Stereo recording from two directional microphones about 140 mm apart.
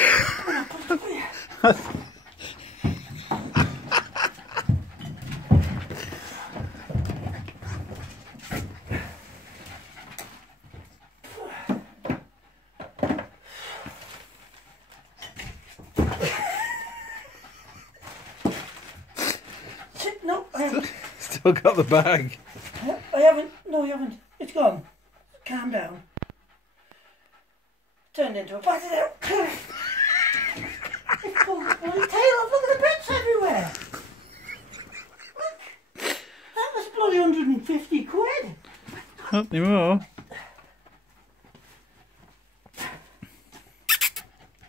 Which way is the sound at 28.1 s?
50° right (ahead or behind).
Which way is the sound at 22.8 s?
40° right (ahead or behind).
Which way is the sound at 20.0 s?
55° right (ahead or behind).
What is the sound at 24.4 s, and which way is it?
A woman's voice, 55° right (ahead or behind).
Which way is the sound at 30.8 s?
25° left (ahead or behind).